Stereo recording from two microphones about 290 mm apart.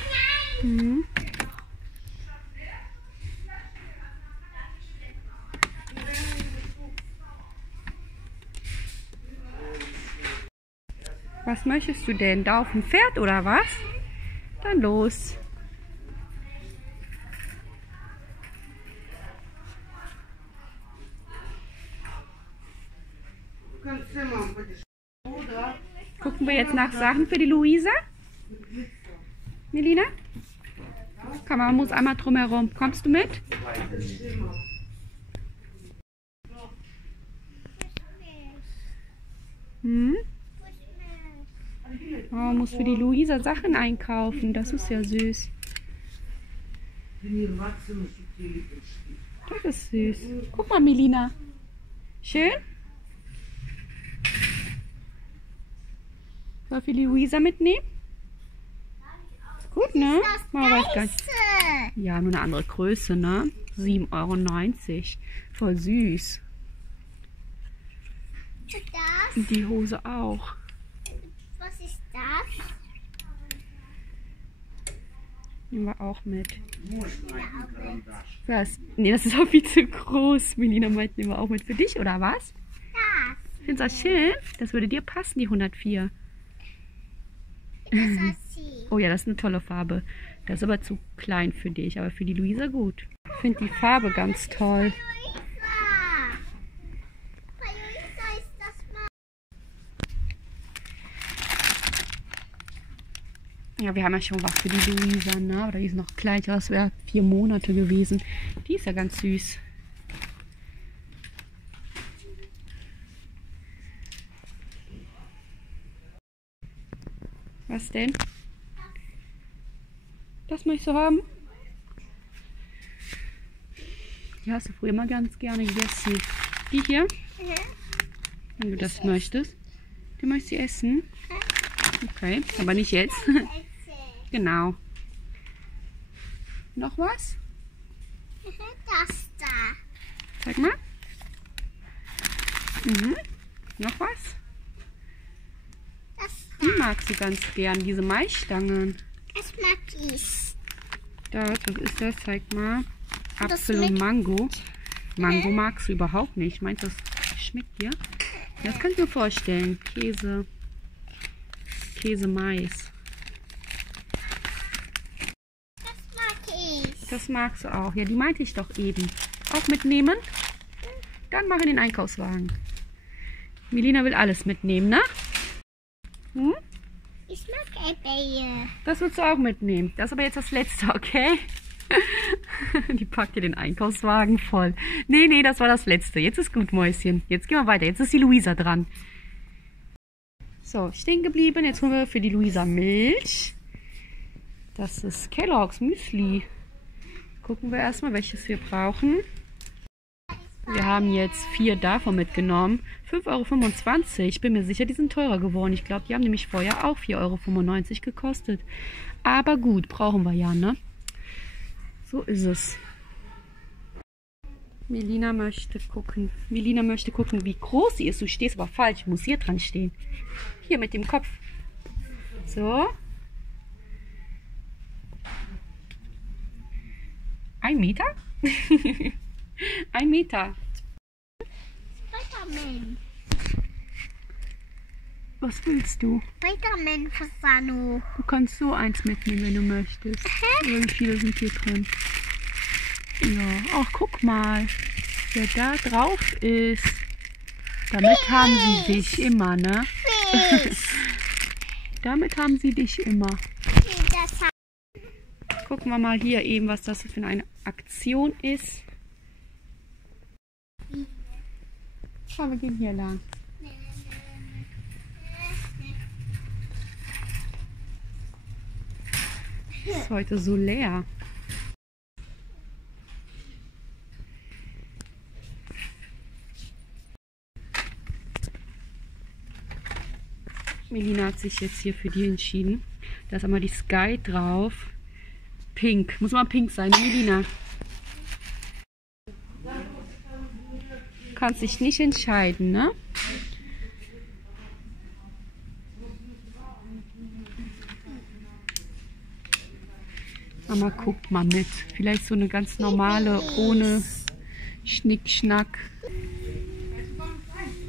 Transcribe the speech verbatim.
Mhm. Was möchtest du denn? Da auf dem Pferd oder was? Dann los. Gucken wir jetzt nach Sachen für die Luisa? Melina? Komm, man muss einmal drumherum. Kommst du mit? Hm? Oh, man muss für die Luisa Sachen einkaufen. Das ist ja süß. Das ist süß. Guck mal, Melina. Schön? Soll ich für die Luisa mitnehmen? Gut, ne? Man weiß gar nicht. Ja, nur eine andere Größe, ne? sieben Euro neunzig. Voll süß. Und die Hose auch. Was ist das? Nehmen wir auch mit. Was? Nee, das ist auch viel zu groß. Melina meint, nehmen wir auch mit. Für dich, oder was? Das. Findest du das schön? Das würde dir passen, die hundertvier. Oh ja, das ist eine tolle Farbe. Das ist aber zu klein für dich, aber für die Luisa gut. Ich finde die Farbe ganz toll. Ja, wir haben ja schon was für die Luisa, ne? Oder die ist noch klein, das wäre vier Monate gewesen. Die ist ja ganz süß. Was denn? Das möchtest du haben? Die hast du früher immer ganz gerne gegessen. Die hier? Mhm. Wenn du das ich möchtest. Du möchtest sie essen? Okay, aber nicht jetzt. Genau. Noch was? Das da. Zeig mal. Mhm. Noch was? Das da. Die magst du ganz gern, diese Maisstangen. Das mag ich. Das, was ist das? Zeig mal. Apfel und Mango. Mango magst du überhaupt nicht. Meinst du, das schmeckt dir? Das kannst du dir vorstellen. Käse. Käse, Mais. Das mag ich. Das magst du auch. Ja, die meinte ich doch eben. Auch mitnehmen? Dann mach in den Einkaufswagen. Melina will alles mitnehmen, ne? Hm? Ich mag Erdbeere. Das willst du auch mitnehmen. Das ist aber jetzt das Letzte, okay? Die packt dir den Einkaufswagen voll. Nee, nee, das war das Letzte. Jetzt ist gut, Mäuschen. Jetzt gehen wir weiter. Jetzt ist die Luisa dran. So, stehen geblieben. Jetzt holen wir für die Luisa Milch. Das ist Kellogg's Müsli. Gucken wir erstmal, welches wir brauchen. Wir haben jetzt vier davon mitgenommen. fünf Euro fünfundzwanzig. Ich bin mir sicher, die sind teurer geworden. Ich glaube, die haben nämlich vorher auch vier Euro fünfundneunzig gekostet. Aber gut, brauchen wir ja, ne? So ist es. Melina möchte gucken. Melina möchte gucken, wie groß sie ist. Du stehst aber falsch. Ich muss hier dran stehen. Hier mit dem Kopf. So. Ein Meter? Ein Meter. Spider-Man. Was willst du? Spider-Man Fasano. Du kannst so eins mitnehmen, wenn du möchtest. Wie viele sind hier drin? Ja, ach guck mal, wer da drauf ist. Damit Fisch. Haben sie dich immer, ne? Damit haben sie dich immer. Gucken wir mal hier eben, was das für eine Aktion ist. Schau, wir gehen hier lang. Es ist heute so leer. Melina hat sich jetzt hier für die entschieden. Da ist einmal die Sky drauf. Pink. Muss mal pink sein, Melina. Du kannst dich nicht entscheiden, ne? Mama guckt mal mit. Vielleicht so eine ganz normale, ohne Schnickschnack.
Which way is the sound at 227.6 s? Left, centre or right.
Centre.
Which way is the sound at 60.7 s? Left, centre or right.
Left.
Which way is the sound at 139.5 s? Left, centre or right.
Left.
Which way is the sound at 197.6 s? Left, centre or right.
Centre.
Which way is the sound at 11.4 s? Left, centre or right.
Centre.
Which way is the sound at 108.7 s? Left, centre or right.
Centre.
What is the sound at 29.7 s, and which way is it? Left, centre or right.
Speech, centre.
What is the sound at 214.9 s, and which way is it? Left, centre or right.
A woman's voice, centre.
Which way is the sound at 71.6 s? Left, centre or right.
Left.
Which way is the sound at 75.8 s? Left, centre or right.
Centre.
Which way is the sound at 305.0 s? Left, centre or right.
Centre.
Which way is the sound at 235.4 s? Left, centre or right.
Centre.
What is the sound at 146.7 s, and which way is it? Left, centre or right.
Speech, centre.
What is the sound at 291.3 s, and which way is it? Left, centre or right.
A woman's voice, centre.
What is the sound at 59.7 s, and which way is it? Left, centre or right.
Speech, centre.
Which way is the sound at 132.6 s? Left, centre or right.
Centre.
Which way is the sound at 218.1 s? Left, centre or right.
Left.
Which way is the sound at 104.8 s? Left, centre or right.
Centre.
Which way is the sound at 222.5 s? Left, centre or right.
Centre.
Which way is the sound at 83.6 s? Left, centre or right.
Centre.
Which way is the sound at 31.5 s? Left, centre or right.
Centre.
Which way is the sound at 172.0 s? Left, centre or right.
Centre.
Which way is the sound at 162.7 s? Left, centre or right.
Left.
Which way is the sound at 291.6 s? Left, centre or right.
Left.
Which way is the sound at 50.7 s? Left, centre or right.
Centre.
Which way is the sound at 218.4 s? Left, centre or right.
Centre.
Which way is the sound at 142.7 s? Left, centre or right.
Centre.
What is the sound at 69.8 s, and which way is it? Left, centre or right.
Speech, centre.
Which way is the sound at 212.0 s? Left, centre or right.
Centre.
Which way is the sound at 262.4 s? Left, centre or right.
Centre.